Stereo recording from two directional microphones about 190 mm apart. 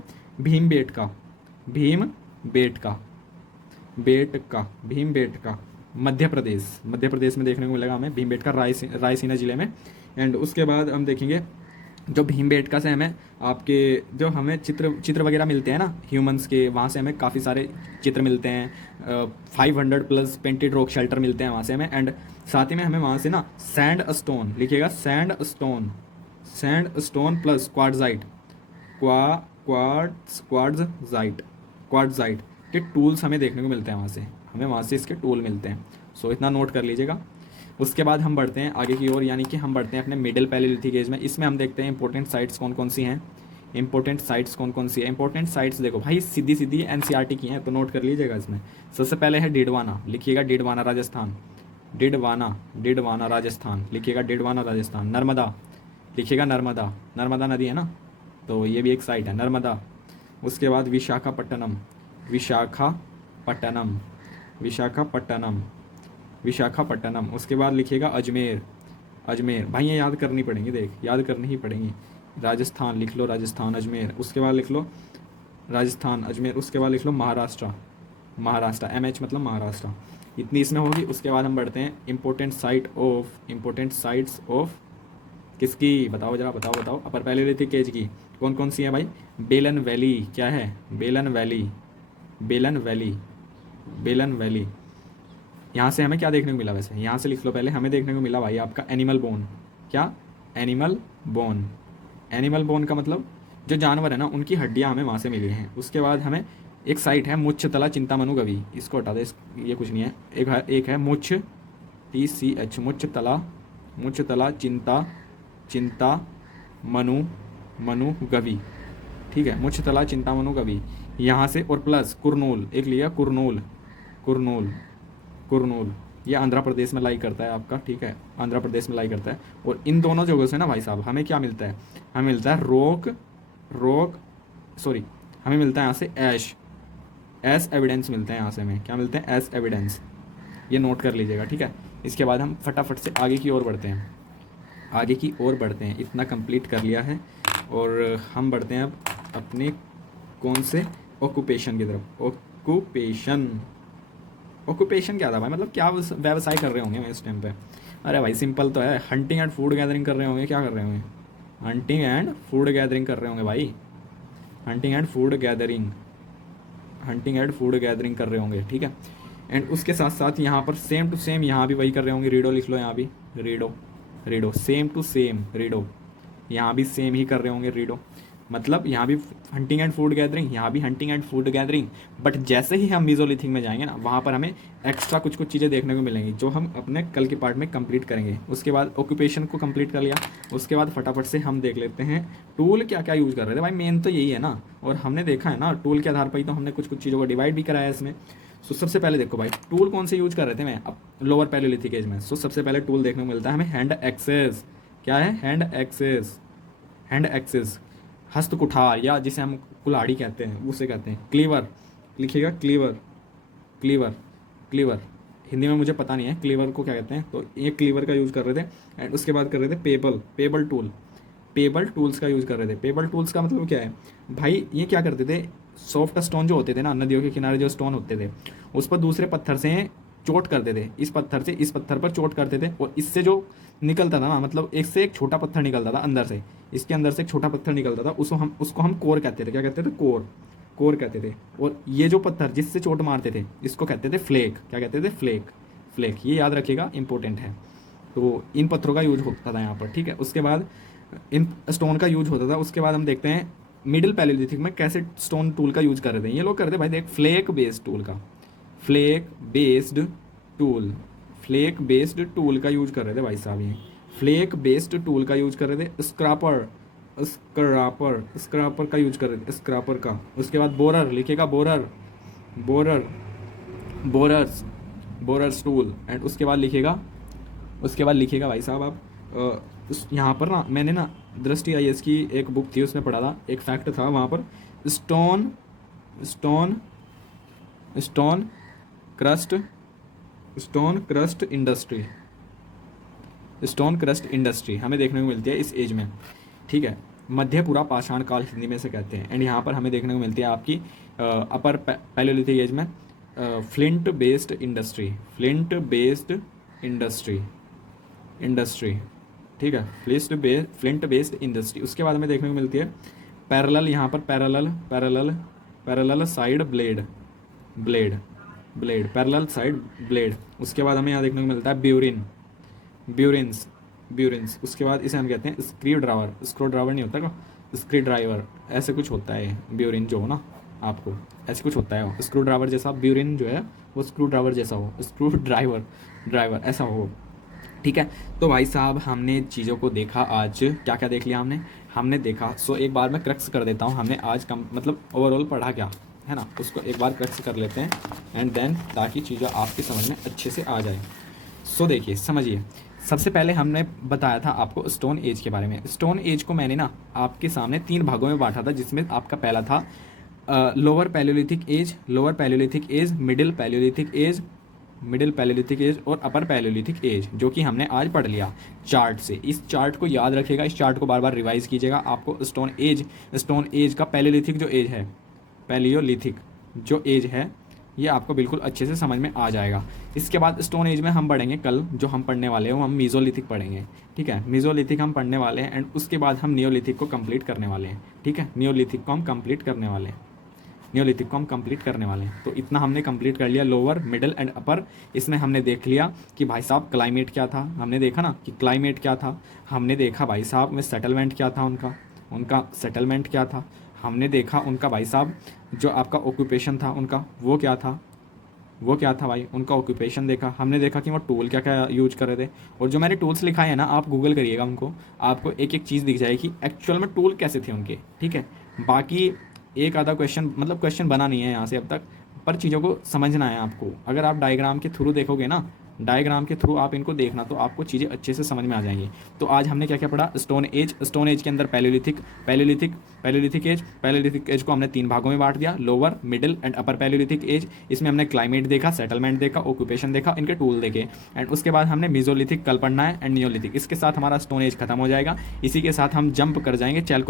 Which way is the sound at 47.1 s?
45° left (ahead or behind).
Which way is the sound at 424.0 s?
45° left (ahead or behind).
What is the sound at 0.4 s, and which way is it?
A man's voice, 55° left (ahead or behind).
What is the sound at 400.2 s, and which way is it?
Speech, 45° left (ahead or behind).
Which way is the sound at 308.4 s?
45° left (ahead or behind).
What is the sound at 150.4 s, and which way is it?
Speech, 50° left (ahead or behind).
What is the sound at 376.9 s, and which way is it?
Speech, 45° left (ahead or behind).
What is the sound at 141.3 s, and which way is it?
Speech, 45° left (ahead or behind).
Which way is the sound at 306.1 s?
45° left (ahead or behind).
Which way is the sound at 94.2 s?
45° left (ahead or behind).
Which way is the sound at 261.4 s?
45° left (ahead or behind).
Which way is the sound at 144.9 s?
50° left (ahead or behind).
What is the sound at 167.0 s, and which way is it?
Speech, 45° left (ahead or behind).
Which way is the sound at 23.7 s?
50° left (ahead or behind).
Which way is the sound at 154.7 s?
50° left (ahead or behind).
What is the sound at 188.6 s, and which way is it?
Speech, 50° left (ahead or behind).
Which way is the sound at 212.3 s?
50° left (ahead or behind).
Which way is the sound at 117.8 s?
50° left (ahead or behind).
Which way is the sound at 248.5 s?
45° left (ahead or behind).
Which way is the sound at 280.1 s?
45° left (ahead or behind).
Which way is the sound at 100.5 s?
50° left (ahead or behind).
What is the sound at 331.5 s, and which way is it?
Speech, 45° left (ahead or behind).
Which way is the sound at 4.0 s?
50° left (ahead or behind).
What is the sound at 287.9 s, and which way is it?
A man's voice, 40° left (ahead or behind).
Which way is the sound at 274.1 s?
45° left (ahead or behind).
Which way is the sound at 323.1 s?
45° left (ahead or behind).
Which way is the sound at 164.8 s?
45° left (ahead or behind).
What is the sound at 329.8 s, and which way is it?
Speech, 45° left (ahead or behind).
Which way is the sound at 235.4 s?
45° left (ahead or behind).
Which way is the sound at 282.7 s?
45° left (ahead or behind).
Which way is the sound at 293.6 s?
40° left (ahead or behind).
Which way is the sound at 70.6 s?
45° left (ahead or behind).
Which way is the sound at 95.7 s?
45° left (ahead or behind).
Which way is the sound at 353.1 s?
45° left (ahead or behind).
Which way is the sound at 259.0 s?
45° left (ahead or behind).